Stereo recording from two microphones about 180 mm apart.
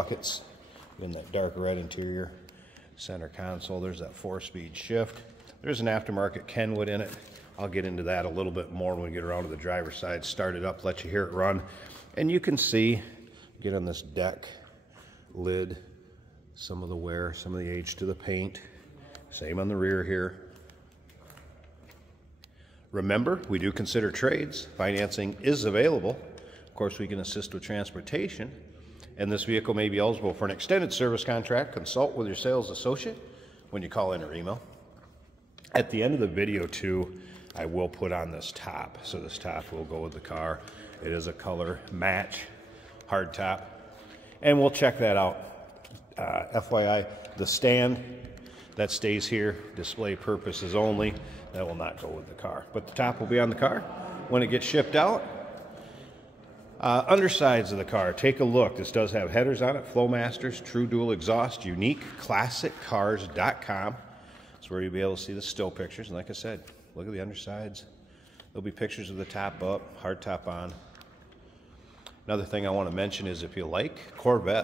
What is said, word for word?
buckets in that dark red interior. Center console, there's that four-speed shift. There's an aftermarket Kenwood in it. I'll get into that a little bit more when we get around to the driver's side. Start it up, let you hear it run. And you can see, get on this deck lid, some of the wear, some of the age to the paint. Same on the rear here. Remember, we do consider trades. Financing is available. Of course, we can assist with transportation. And this vehicle may be eligible for an extended service contract. Consult with your sales associate when you call in or email. At the end of the video, too, I will put on this top. So this top will go with the car. It is a color match, hard top. And we'll check that out. Uh, F Y I, the stand that stays here, display purposes only. That will not go with the car. But the top will be on the car when it gets shipped out. Uh, undersides of the car, take a look. This does have headers on it, Flowmasters, True Dual Exhaust, unique classic cars dot com. That's where you'll be able to see the still pictures. And like I said, look at the undersides. There'll be pictures of the top up, hard top on. Another thing I want to mention is if you like Corvette,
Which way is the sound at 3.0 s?
Centre (ahead or behind).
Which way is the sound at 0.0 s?
25° left (ahead or behind).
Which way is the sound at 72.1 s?
5° right (ahead or behind).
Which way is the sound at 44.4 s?
10° left (ahead or behind).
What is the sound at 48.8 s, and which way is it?
A man's voice, 5° right (ahead or behind).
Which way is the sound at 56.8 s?
Centre (ahead or behind).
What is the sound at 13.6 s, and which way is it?
Speech, 20° right (ahead or behind).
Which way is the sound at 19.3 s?
15° left (ahead or behind).